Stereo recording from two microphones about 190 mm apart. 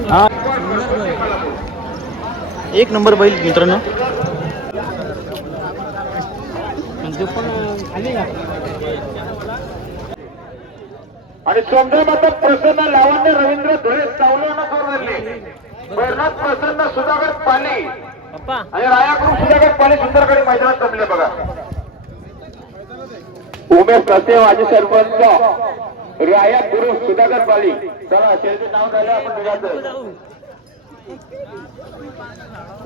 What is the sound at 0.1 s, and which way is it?
Speech, 25° left (ahead or behind).